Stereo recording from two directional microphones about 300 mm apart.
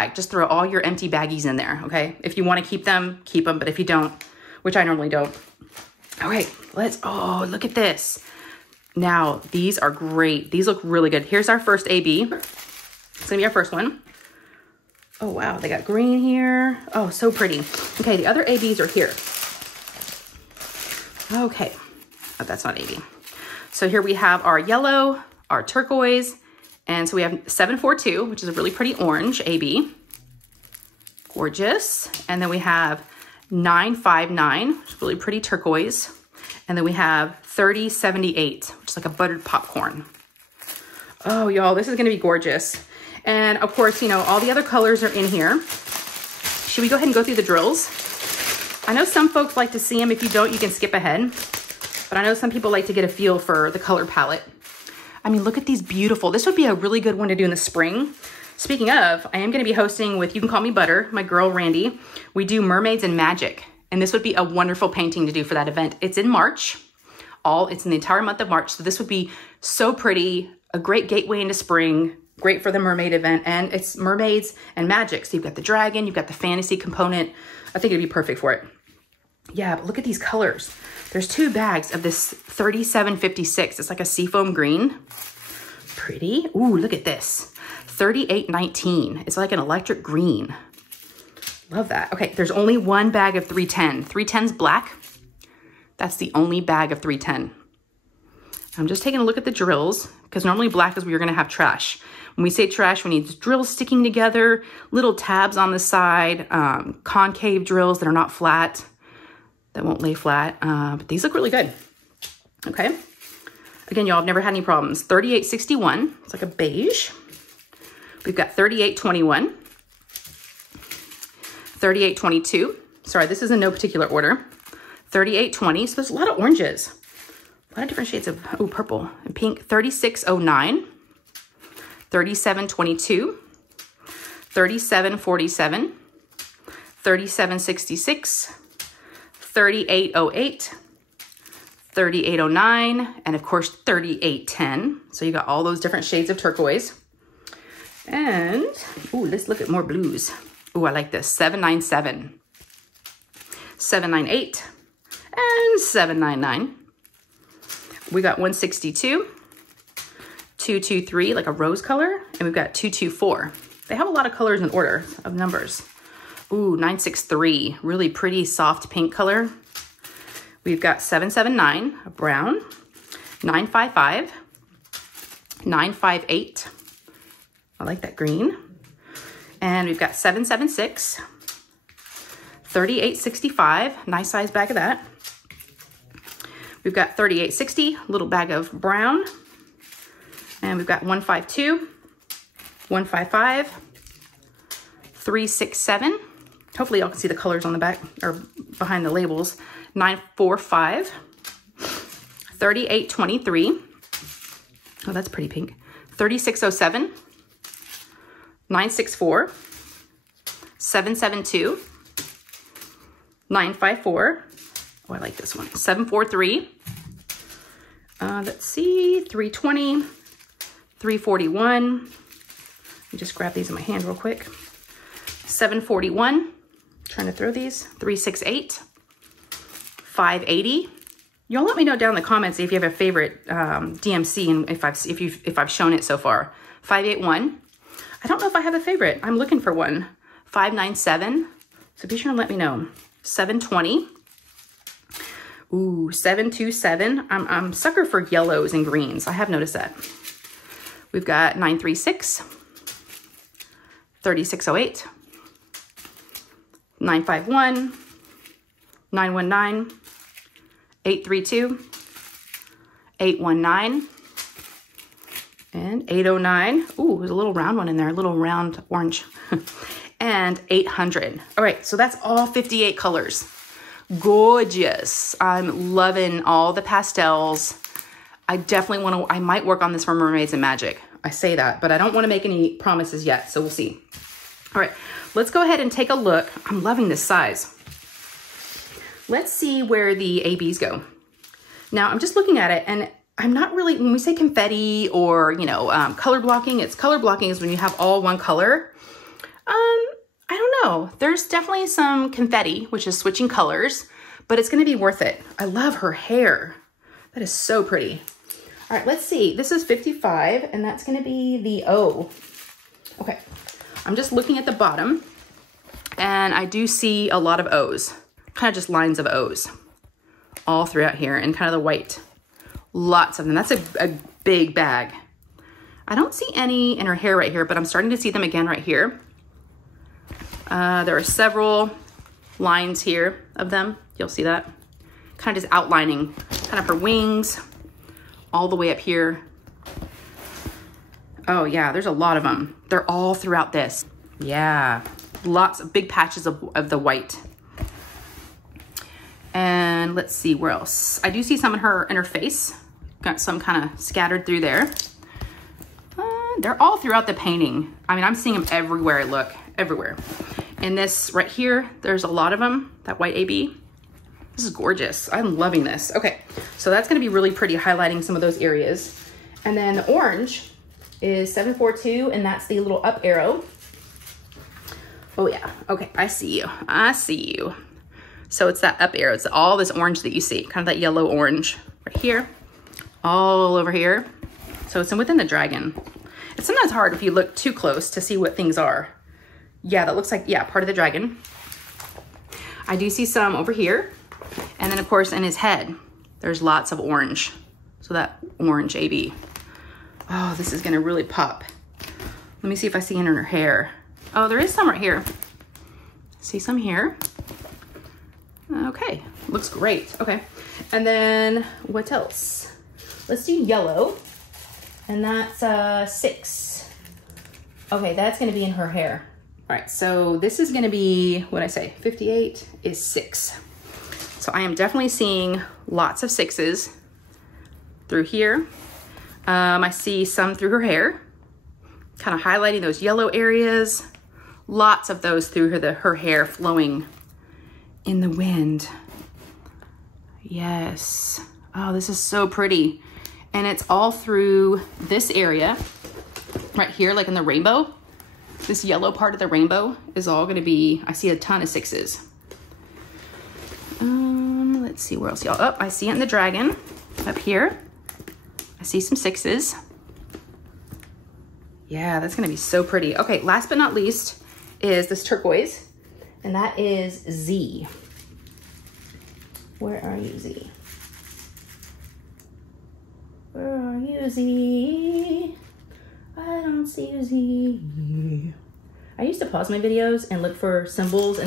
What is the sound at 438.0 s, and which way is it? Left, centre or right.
Speech, centre.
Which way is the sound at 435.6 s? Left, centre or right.
Centre.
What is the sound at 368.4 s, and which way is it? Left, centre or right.
Speech, centre.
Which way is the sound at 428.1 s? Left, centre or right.
Centre.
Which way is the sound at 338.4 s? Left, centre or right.
Centre.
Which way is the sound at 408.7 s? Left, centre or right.
Centre.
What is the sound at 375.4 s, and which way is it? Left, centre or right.
Speech, centre.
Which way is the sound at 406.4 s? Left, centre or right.
Centre.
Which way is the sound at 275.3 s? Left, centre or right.
Centre.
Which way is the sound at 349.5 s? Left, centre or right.
Centre.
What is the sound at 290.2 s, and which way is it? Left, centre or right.
A woman's voice, centre.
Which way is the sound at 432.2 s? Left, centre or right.
Centre.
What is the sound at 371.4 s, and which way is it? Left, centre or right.
Speech, left.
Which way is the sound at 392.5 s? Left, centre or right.
Centre.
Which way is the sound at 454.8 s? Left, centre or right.
Centre.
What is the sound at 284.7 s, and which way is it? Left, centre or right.
A woman's voice, centre.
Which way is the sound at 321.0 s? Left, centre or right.
Centre.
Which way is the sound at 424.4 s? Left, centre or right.
Centre.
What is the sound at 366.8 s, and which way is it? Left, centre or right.
Speech, centre.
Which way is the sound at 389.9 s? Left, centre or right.
Centre.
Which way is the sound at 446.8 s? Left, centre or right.
Centre.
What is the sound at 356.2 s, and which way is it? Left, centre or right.
Speech, centre.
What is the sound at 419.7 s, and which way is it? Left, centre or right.
Speech, centre.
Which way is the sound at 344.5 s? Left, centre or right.
Centre.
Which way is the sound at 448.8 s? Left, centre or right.
Centre.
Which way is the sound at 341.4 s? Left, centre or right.
Centre.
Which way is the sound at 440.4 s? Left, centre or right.
Centre.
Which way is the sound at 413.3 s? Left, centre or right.
Left.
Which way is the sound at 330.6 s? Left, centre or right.
Centre.